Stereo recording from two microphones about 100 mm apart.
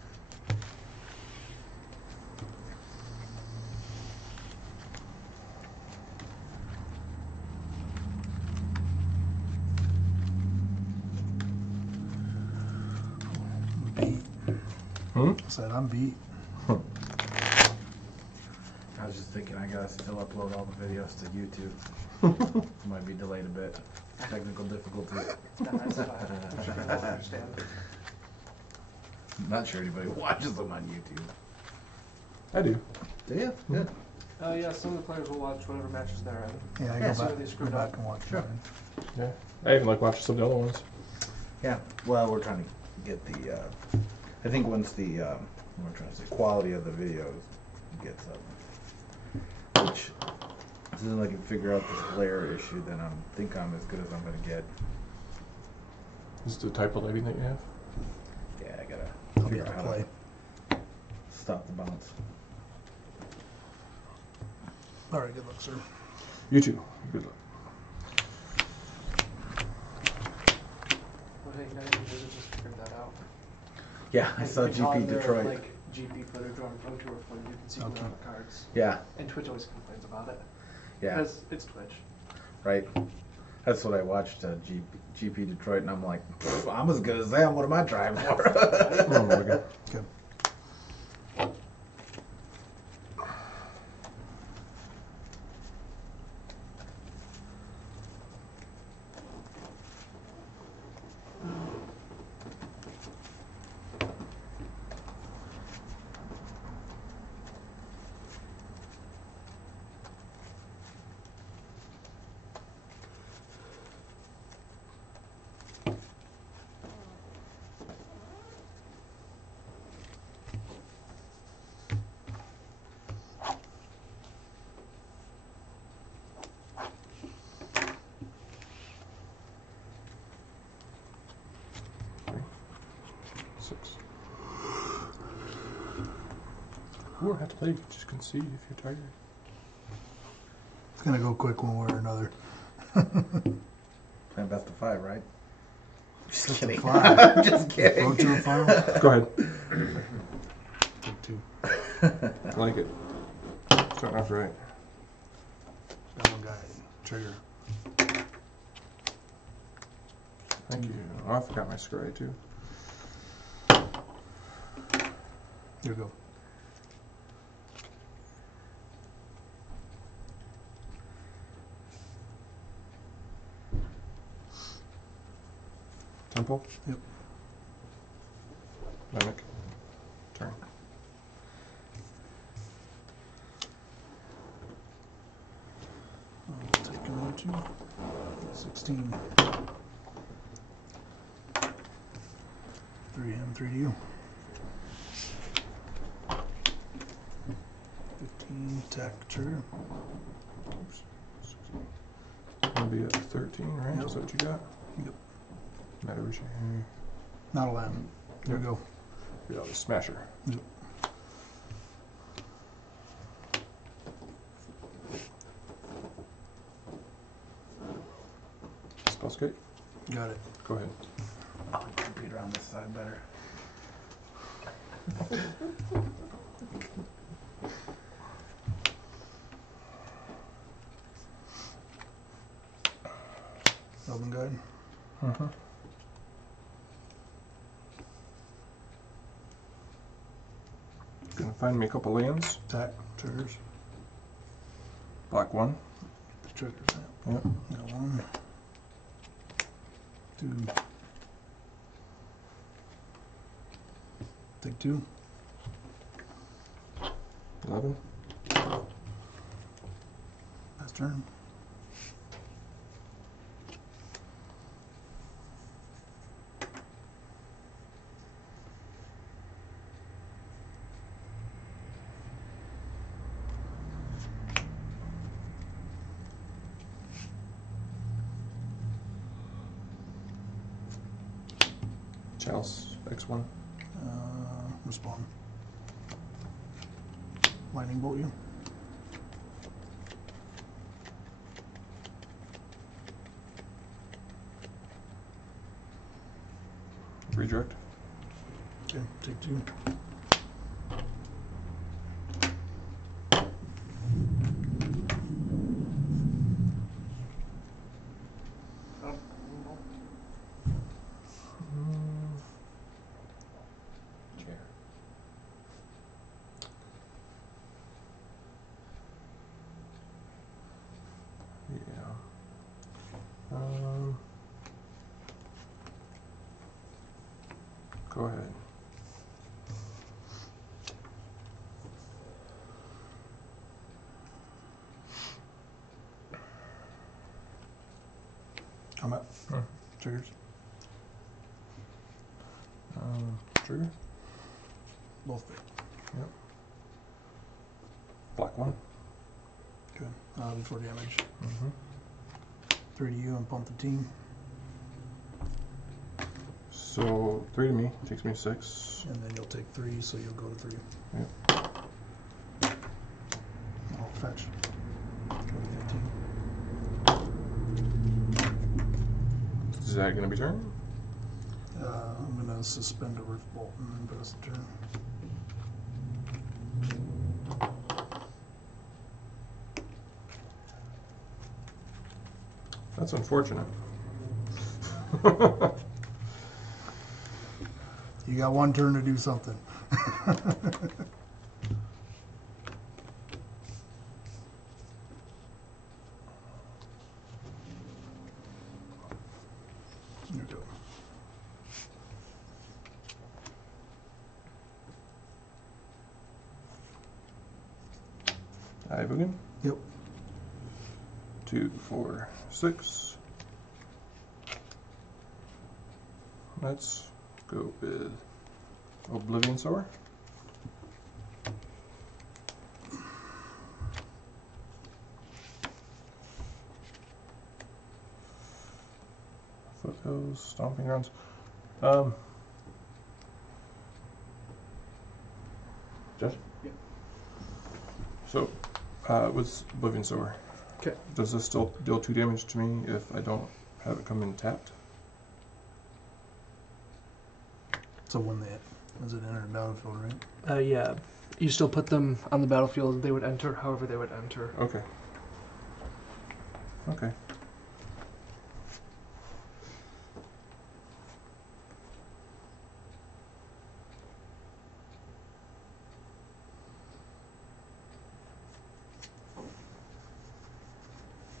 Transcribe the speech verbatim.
Hmm? I said I'm beat. Huh. I was just thinking I gotta still upload all the videos to YouTube. Might be delayed a bit. Technical difficulties. That's fine. I'm sure people understand. I'm not sure anybody watches them on YouTube. I do. Do you? Mm-hmm. Yeah. Uh, yeah, some of the players will watch whatever matches they're in. Yeah, I yeah, go, back, they go back and watch. Sure. Yeah. I even like watching some of the other ones. Yeah. Well, we're trying to get the. Uh, I think once the um, what I'm trying to say, quality of the videos gets up, which as soon as I can figure out this glare issue, then I think I'm as good as I'm going to get. Is it the type of lighting that you have? Yeah, I gotta figure out how play. to stop the bounce. All right, good luck, sir. You too. Good luck. Well, hey, you know, you just figured that out. Yeah, I saw G P Detroit. Like G P footage or Pro Tour footage, you can see okay. the cards. Yeah. And Twitch always complains about it. Yeah. Because it's Twitch. Right. That's what I watched, uh, G P, G P Detroit, and I'm like, I'm as good as them. What am I trying for? Oh my God. Good. Or have to play, you just concede if you're tired. It's going to go quick one way or another. Playing best of five, right? Just best kidding. Five. Just kidding. Go to a final? Go ahead. Go two. I like it. Starting off right. That one guy. Trigger. Thank you. Oh, I forgot my scry too. Here we go. Temple? Yep. Mimic. Turn. I'll take another two. sixteen. Three him, three to you. fifteen, attack, trigger. Oops. sixteen. That'll be at thirteen, right? Yep. Is that what you got? Yep. Not a lamb. There we go. Yeah, the smasher. Yep. Spellskate? Got it. Go ahead. I'll compete around this side better. Elven Guide? Uh-huh. Gonna find me a couple lands. Attack, triggers. Black one. The triggers, yeah. Yep. Got one. Two. Take two. eleven. Last turn. Chalice, X one. Uh, respond. Lightning bolt you. Redirect. Okay, take two. Go ahead. Combat. Hmm. Triggers. Um, trigger. Both big. Yep. Black one. Good. Uh, before damage. Mm-hmm. Three to you and pump the team. So three to me takes me to six. And then you'll take three, so you'll go to three. Yep. I'll fetch. Go to fifteen. Is that going to be turn? Uh, I'm going to suspend a Rift Bolt and then put us a turn. That's unfortunate. You got one turn to do something. There we go. Ibogan? Yep. Two, four, six. Let's go with Oblivion Sower. Foothills, Stomping Grounds. Um, Josh? Yeah. So, uh, with Oblivion Sower, okay. Does this still deal two damage to me if I don't have it come in tapped? So when they, is it enter the battlefield, right? Uh, yeah. You still put them on the battlefield. They would enter however they would enter. Okay. Okay.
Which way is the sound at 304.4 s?
20° left (ahead or behind).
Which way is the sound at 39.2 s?
40° left (ahead or behind).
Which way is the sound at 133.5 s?
35° left (ahead or behind).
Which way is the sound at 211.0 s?
25° left (ahead or behind).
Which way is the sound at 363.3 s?
10° right (ahead or behind).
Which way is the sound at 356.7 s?
35° left (ahead or behind).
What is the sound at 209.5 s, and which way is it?
Speech, 15° left (ahead or behind).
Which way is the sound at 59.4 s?
5° left (ahead or behind).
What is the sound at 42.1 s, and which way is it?
A man's voice, 25° left (ahead or behind).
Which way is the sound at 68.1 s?
5° right (ahead or behind).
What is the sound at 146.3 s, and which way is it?
Speech, 20° left (ahead or behind).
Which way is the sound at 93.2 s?
40° left (ahead or behind).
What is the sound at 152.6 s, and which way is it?
Speech, 30° left (ahead or behind).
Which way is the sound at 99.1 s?
25° left (ahead or behind).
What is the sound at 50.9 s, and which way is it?
Speech, 20° left (ahead or behind).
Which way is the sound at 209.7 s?
35° left (ahead or behind).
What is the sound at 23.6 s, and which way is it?
Speech, 25° left (ahead or behind).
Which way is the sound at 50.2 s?
15° right (ahead or behind).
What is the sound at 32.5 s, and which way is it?
Speech, 40° left (ahead or behind).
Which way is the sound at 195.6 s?
10° right (ahead or behind).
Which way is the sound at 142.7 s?
25° right (ahead or behind).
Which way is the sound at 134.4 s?
25° right (ahead or behind).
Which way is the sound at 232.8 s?
10° right (ahead or behind).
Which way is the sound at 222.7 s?
15° left (ahead or behind).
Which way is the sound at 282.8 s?
35° left (ahead or behind).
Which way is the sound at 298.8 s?
30° right (ahead or behind).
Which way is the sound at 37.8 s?
25° right (ahead or behind).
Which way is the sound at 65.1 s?
30° right (ahead or behind).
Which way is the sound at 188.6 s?
30° right (ahead or behind).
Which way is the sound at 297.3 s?
30° left (ahead or behind).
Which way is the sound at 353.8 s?
30° right (ahead or behind).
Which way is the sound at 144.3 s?
20° left (ahead or behind).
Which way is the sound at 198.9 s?
30° right (ahead or behind).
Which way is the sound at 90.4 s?
25° left (ahead or behind).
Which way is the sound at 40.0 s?
40° left (ahead or behind).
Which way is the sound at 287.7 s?
25° right (ahead or behind).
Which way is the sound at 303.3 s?
10° right (ahead or behind).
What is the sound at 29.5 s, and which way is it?
A man's voice, 25° left (ahead or behind).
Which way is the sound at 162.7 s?
35° left (ahead or behind).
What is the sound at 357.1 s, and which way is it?
Speech, 20° left (ahead or behind).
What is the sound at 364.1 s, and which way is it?
Speech, 25° right (ahead or behind).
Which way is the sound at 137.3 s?
35° left (ahead or behind).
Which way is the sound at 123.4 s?
20° left (ahead or behind).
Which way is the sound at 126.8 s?
20° left (ahead or behind).